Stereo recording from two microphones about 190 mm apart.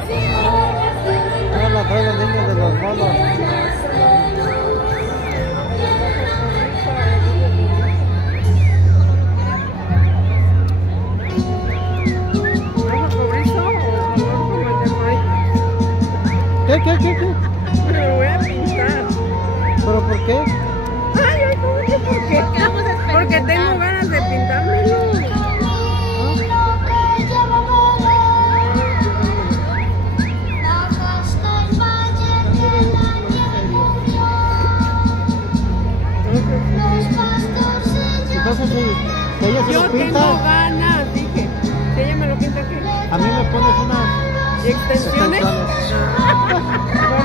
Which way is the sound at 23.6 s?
60° left (ahead or behind).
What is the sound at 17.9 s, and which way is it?
Music, 45° left (ahead or behind).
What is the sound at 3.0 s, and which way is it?
Music, 60° left (ahead or behind).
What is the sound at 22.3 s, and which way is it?
Music, 65° left (ahead or behind).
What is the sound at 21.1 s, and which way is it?
Music, 40° left (ahead or behind).